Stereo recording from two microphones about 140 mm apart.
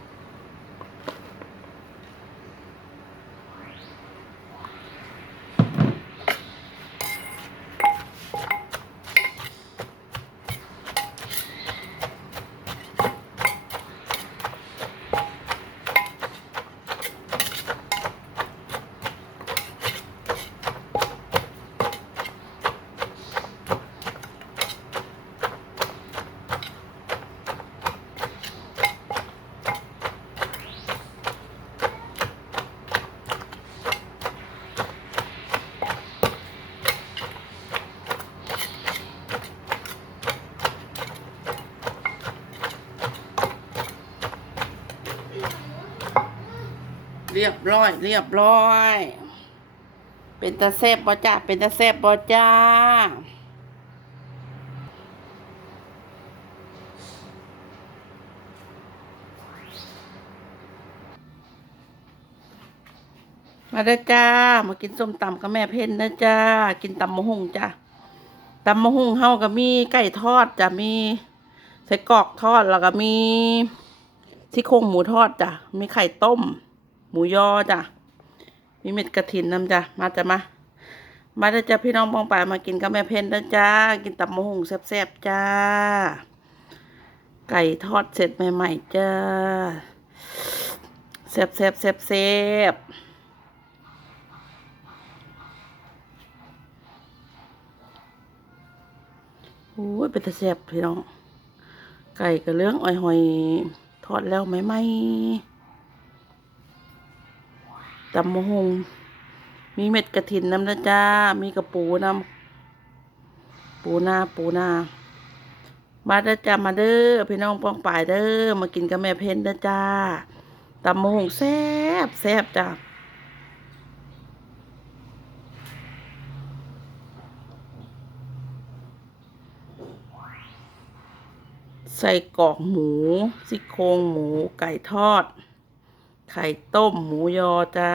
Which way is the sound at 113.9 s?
5° right (ahead or behind).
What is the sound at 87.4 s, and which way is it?
A woman's voice, 5° right (ahead or behind).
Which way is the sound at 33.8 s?
5° right (ahead or behind).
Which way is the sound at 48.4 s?
70° right (ahead or behind).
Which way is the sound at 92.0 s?
5° right (ahead or behind).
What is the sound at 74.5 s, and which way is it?
Speech, 20° right (ahead or behind).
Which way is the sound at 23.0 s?
10° right (ahead or behind).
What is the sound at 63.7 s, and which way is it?
A woman's voice, 10° right (ahead or behind).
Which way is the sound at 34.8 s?
5° right (ahead or behind).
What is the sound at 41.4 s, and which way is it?
Printer, 5° right (ahead or behind).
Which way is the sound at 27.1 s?
10° right (ahead or behind).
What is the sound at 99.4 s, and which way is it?
Speech, 5° right (ahead or behind).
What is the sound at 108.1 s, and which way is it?
Speech, 5° right (ahead or behind).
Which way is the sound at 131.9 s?
5° right (ahead or behind).